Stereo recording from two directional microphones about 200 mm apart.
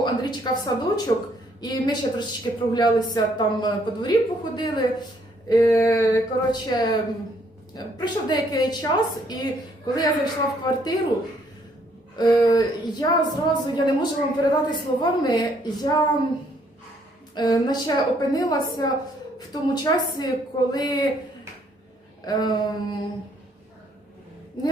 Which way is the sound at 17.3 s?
20° left (ahead or behind).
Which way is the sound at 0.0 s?
20° left (ahead or behind).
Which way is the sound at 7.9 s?
20° left (ahead or behind).